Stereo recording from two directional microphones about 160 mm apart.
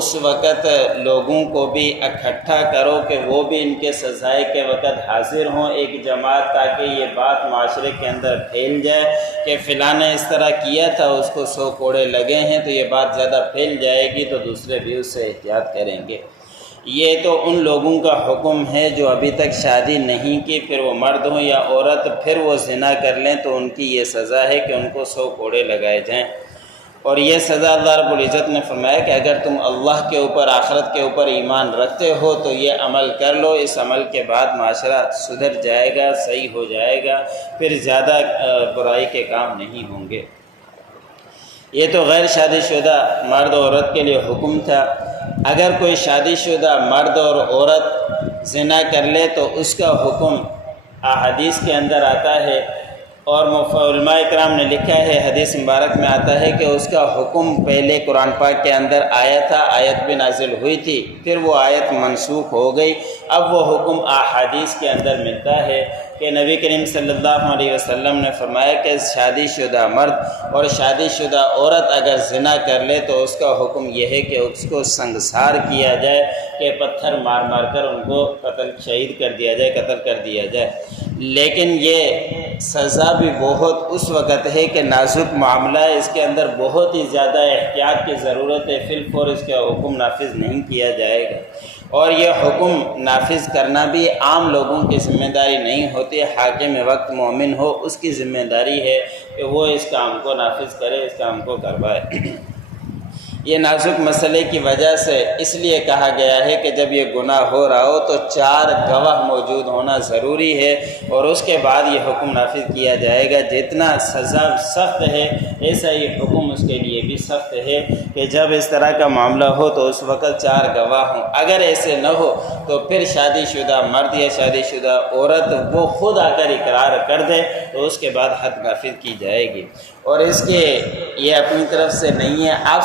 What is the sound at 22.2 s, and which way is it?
A man's voice, 25° right (ahead or behind).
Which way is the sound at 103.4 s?
30° right (ahead or behind).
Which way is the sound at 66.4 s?
30° right (ahead or behind).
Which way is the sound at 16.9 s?
35° right (ahead or behind).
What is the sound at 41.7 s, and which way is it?
A man's voice, 30° right (ahead or behind).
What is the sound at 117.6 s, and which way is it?
A man's voice, 25° right (ahead or behind).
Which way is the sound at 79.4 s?
30° right (ahead or behind).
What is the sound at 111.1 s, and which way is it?
A man's voice, 30° right (ahead or behind).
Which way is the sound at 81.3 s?
30° right (ahead or behind).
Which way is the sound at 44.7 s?
25° right (ahead or behind).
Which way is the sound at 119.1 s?
5° right (ahead or behind).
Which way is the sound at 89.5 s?
20° right (ahead or behind).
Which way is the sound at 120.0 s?
25° right (ahead or behind).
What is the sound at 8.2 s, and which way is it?
A man's voice, 25° right (ahead or behind).